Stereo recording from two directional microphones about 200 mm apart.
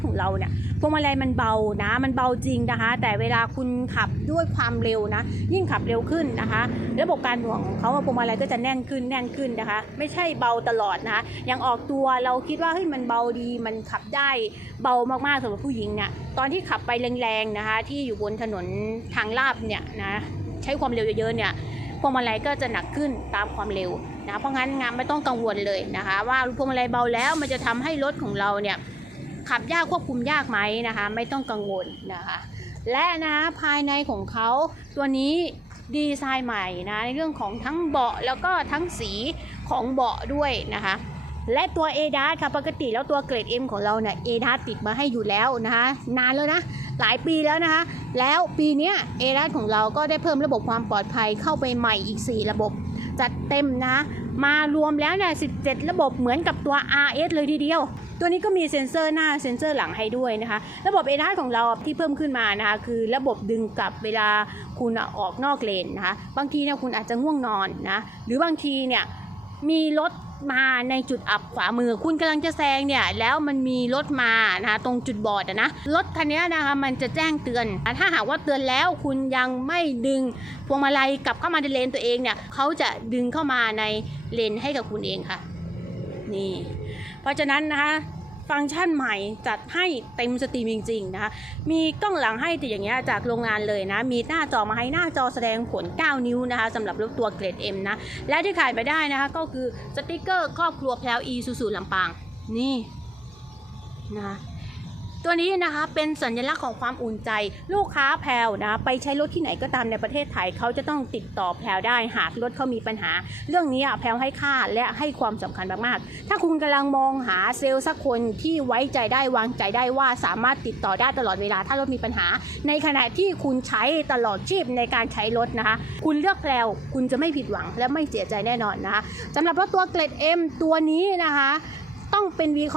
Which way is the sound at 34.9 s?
5° right (ahead or behind).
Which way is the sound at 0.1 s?
10° right (ahead or behind).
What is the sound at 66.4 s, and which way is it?
A woman's voice, 15° right (ahead or behind).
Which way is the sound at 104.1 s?
Centre (ahead or behind).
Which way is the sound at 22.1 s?
5° left (ahead or behind).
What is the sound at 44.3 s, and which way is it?
A woman's voice, 15° right (ahead or behind).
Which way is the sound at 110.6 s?
10° right (ahead or behind).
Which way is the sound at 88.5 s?
5° right (ahead or behind).